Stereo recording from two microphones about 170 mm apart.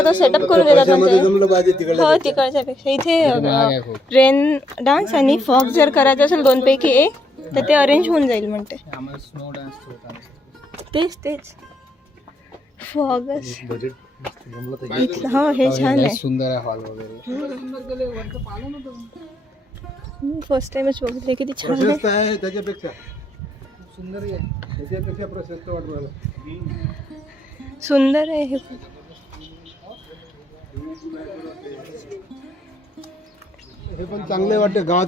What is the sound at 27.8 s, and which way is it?
A woman's voice, 10° right (ahead or behind).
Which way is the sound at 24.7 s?
40° right (ahead or behind).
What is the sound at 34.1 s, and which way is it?
A man's voice, 55° left (ahead or behind).